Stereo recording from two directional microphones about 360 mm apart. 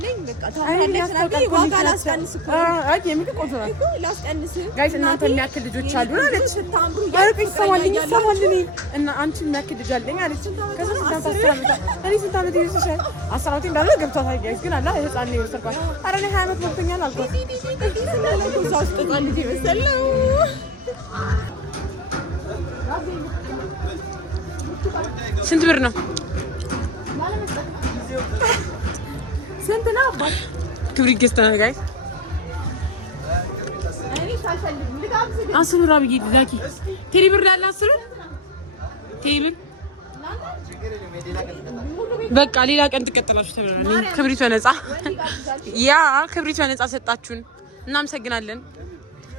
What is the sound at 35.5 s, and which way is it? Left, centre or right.
Speech, centre.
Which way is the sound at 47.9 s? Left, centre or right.
Centre.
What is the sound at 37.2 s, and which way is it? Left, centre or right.
Speech, centre.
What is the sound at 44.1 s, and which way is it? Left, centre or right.
A woman's voice, centre.